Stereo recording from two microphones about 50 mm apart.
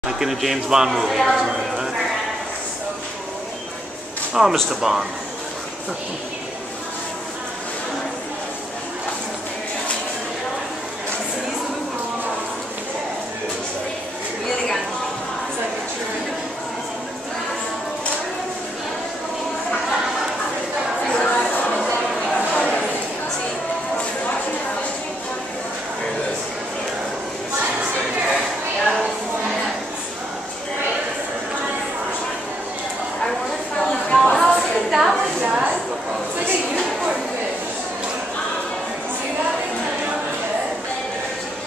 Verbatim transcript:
Like in a James Bond movie. Right? Oh, Mister Bond. That one, Dad. It's like a unicorn fish.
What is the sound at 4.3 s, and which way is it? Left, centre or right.
Speech, centre.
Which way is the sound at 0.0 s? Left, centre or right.
Centre.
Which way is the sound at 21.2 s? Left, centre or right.
Left.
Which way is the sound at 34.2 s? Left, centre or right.
Centre.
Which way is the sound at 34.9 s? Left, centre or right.
Centre.